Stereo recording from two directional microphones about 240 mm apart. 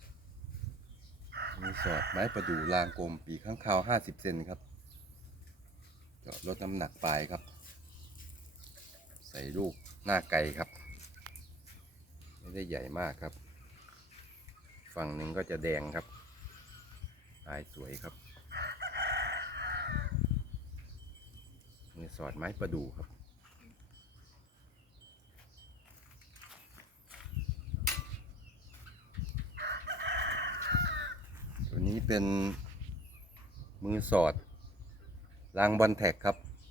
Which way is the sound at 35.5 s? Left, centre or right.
Centre.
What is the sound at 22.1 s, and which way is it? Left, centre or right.
A man's voice, centre.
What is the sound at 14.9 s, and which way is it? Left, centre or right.
Speech, centre.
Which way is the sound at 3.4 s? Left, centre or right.
Right.